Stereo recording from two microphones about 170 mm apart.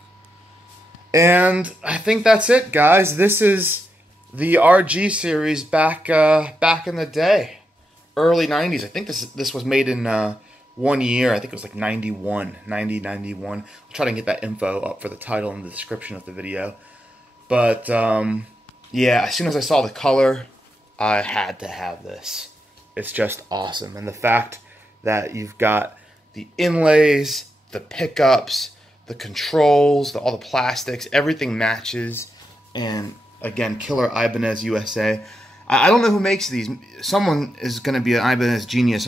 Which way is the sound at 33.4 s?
Centre (ahead or behind).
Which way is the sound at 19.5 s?
Centre (ahead or behind).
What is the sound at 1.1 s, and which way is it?
Speech, 15° right (ahead or behind).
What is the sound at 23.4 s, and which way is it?
Speech, 25° right (ahead or behind).